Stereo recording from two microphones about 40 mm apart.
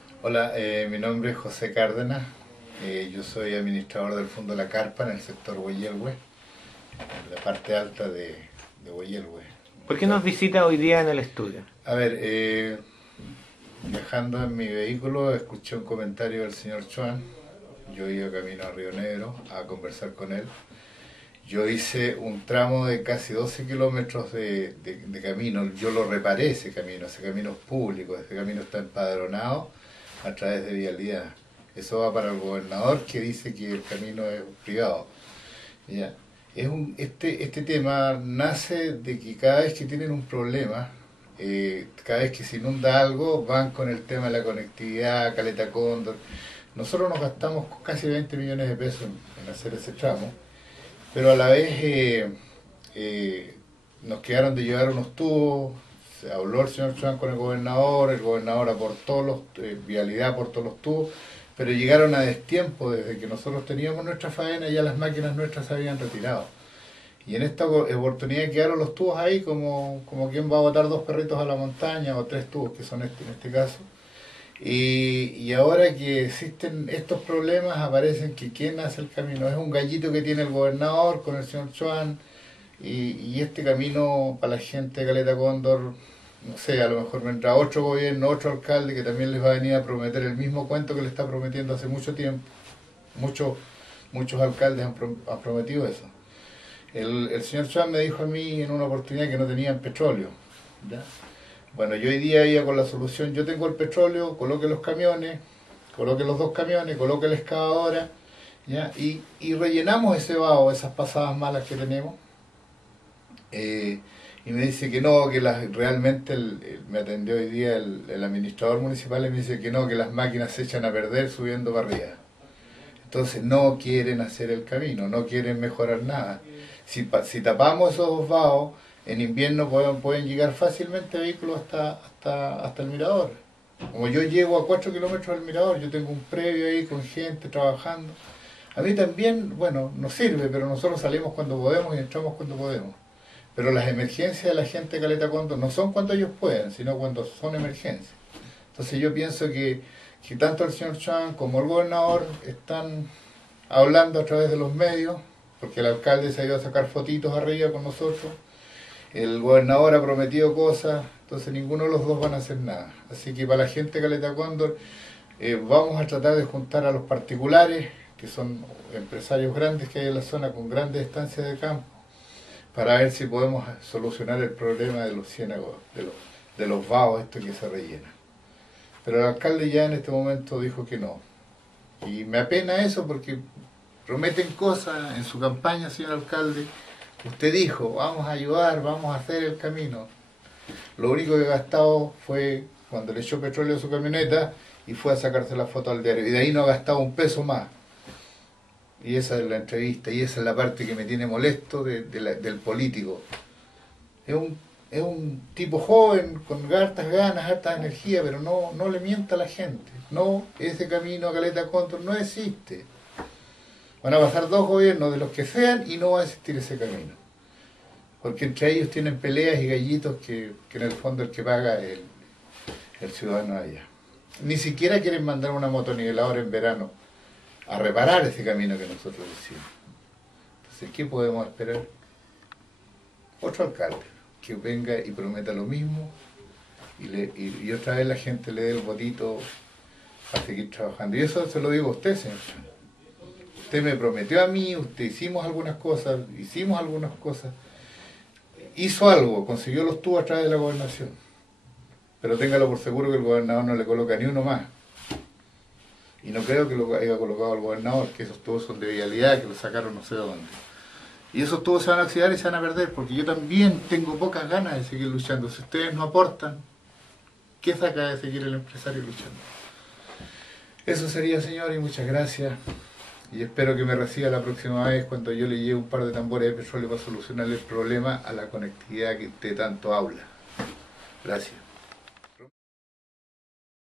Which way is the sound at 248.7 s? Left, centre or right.
Centre.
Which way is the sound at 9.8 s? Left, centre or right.
Left.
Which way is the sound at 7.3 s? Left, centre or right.
Centre.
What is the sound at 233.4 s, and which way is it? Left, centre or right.
Speech, centre.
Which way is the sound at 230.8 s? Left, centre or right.
Centre.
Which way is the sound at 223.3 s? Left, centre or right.
Centre.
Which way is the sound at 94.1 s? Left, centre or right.
Centre.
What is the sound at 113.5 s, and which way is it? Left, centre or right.
A man's voice, centre.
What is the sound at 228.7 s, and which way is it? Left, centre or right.
Speech, left.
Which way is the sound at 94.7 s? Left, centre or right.
Centre.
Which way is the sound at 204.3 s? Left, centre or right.
Centre.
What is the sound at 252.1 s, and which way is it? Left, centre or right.
A man's voice, centre.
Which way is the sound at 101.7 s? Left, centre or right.
Centre.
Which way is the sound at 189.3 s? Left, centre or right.
Centre.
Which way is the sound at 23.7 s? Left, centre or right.
Centre.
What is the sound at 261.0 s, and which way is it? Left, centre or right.
Speech, centre.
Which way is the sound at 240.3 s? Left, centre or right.
Left.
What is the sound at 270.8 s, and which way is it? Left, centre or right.
Speech, centre.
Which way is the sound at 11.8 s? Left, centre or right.
Centre.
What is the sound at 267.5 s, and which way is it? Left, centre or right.
Speech, centre.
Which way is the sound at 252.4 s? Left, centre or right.
Left.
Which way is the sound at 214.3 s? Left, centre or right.
Centre.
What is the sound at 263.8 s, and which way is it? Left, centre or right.
Speech, centre.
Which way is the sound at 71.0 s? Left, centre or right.
Centre.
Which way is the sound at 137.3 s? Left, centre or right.
Centre.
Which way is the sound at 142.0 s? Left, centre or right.
Centre.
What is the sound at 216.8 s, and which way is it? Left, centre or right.
Speech, centre.